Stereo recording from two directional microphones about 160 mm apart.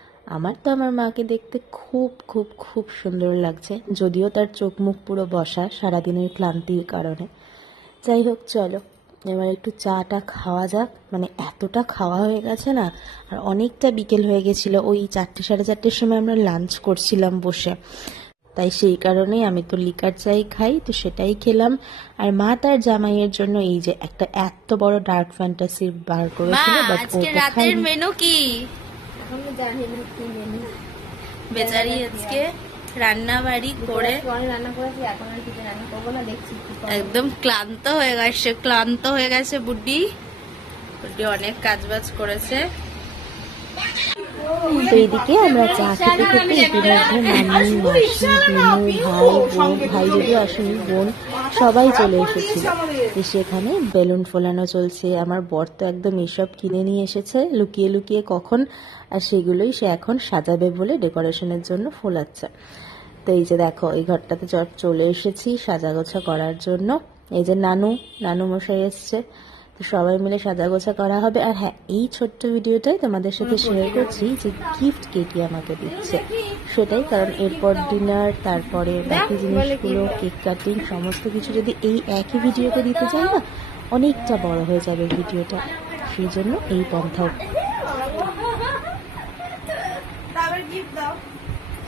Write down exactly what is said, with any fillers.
আমার তো আমার মাকে দেখতে খুব খুব খুব সুন্দর লাগছে, যদিও তার চোখ মুখ পুরো বসা সারাদিনের ক্লান্তির কারণে। যাই হোক, চলো এবার একটু চাটা খাওয়া যাক। মানে এতটা খাওয়া হয়ে গেছে না, আর অনেকটা বিকেল হয়ে গেছিলো। ওই চারটে সাড়ে চারটের সময় আমরা লাঞ্চ করছিলাম বসে, তাই সেই কারণেই আমি তো লিকার চাই খাই, তো সেটাই খেলাম। আর মা তার জামাইয়ের জন্য এই যে একটা এত বড় ডার্ক ফ্যান্টাসি বার করেছিল, বাট আজকে রাতের মেনু কি আমি জানি না কি মেনু। বেচারি আজকে রান্না বাড়ি করে রান্না করেছি, এখন আর কিছু রান্না করবো না, দেখছি একদম ক্লান্ত হয়ে গেছে ক্লান্ত হয়ে গেছে বুড্ডি বুড্ডি অনেক কাজবাজ করেছে। তো এইদিকে আমরা চা খেতে খেতে ইতিমধ্যে মামি, মাসি, বিনু, ভাই, বোন, ভাই যদি আসেনি, বোন সবাই চলে এসেছিল। সেখানে বেলুন ফোলানো চলছে। আমার বর তো একদম এসব কিনে নিয়ে এসেছে লুকিয়ে লুকিয়ে কখন, আর সেগুলোই সে এখন সাজাবে বলে ডেকোরেশনের জন্য ফোলাচ্ছে। তো এই যে দেখো, এই ঘরটাতে চলে এসেছি সাজাগোছা করার জন্য। এই যে নানু নানু মশাই এসছে, তো সবাই মিলে সাজাগোছা করা হবে। আর হ্যাঁ, এই ছোট্ট ভিডিওটাই তোমাদের সাথে শেয়ার করছি যে গিফট কে কি আমাকে দিচ্ছে সেটাই, কারণ এরপর ডিনার, তারপরে বাকি জিনিসগুলো, কেক কাটিং, সমস্ত কিছু যদি এই একই ভিডিওতে দিতে চাই না, অনেকটা বড় হয়ে যাবে ভিডিওটা, সেই জন্য এই পন্থা।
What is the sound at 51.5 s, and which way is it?
A woman's voice, 25° right (ahead or behind).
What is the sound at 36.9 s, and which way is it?
A woman's voice, centre (ahead or behind).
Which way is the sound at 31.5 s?
5° left (ahead or behind).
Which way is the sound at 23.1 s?
40° right (ahead or behind).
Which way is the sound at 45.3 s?
30° right (ahead or behind).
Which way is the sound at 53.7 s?
30° right (ahead or behind).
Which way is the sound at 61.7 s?
15° right (ahead or behind).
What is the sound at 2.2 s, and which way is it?
A woman's voice, 30° right (ahead or behind).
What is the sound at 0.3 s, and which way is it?
A woman's voice, 25° right (ahead or behind).